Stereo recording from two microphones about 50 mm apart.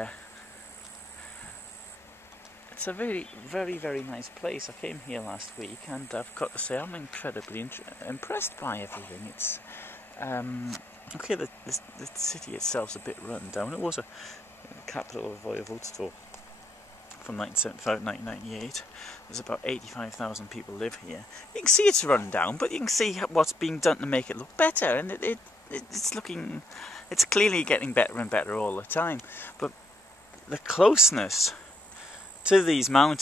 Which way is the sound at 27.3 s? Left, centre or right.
Centre.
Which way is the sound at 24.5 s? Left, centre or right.
Left.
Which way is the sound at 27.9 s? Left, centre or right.
Left.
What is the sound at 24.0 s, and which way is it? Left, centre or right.
Speech, left.